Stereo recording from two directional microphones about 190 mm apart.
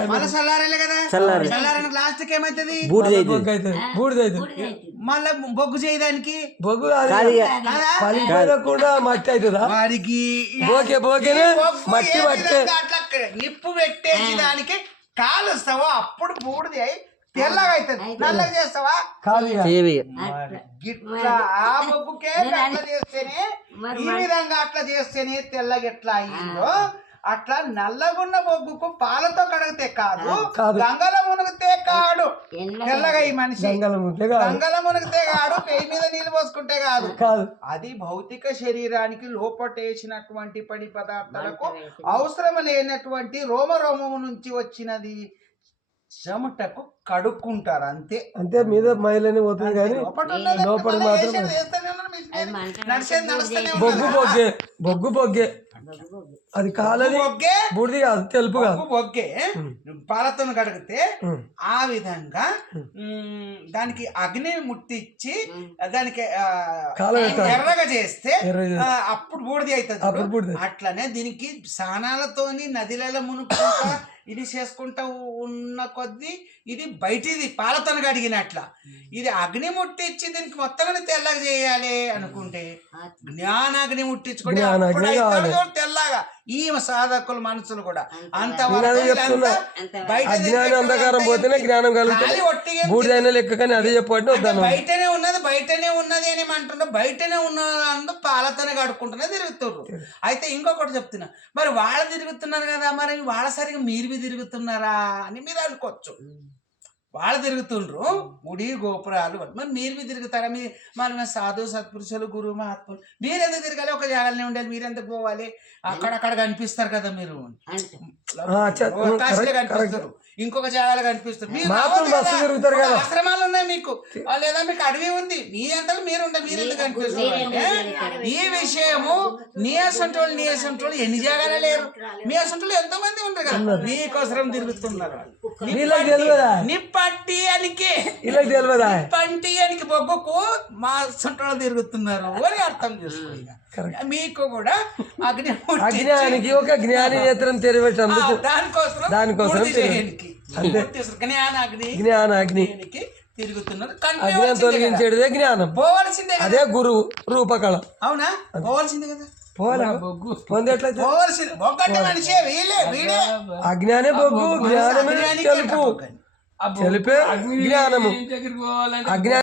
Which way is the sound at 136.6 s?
10° right (ahead or behind).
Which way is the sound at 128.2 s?
15° right (ahead or behind).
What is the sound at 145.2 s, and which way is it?
Speech, 20° left (ahead or behind).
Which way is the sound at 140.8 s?
10° right (ahead or behind).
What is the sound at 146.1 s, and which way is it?
A woman's voice, 10° right (ahead or behind).